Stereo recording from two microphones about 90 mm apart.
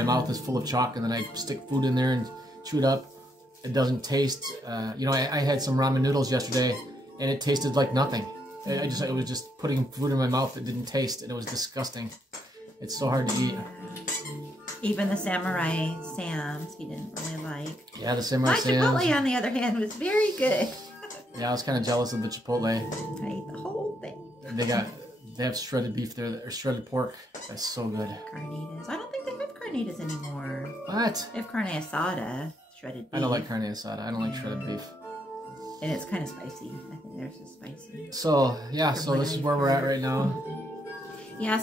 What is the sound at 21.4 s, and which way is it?
Speech, 45° right (ahead or behind).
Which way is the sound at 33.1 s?
45° right (ahead or behind).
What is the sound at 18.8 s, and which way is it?
A woman's voice, 10° left (ahead or behind).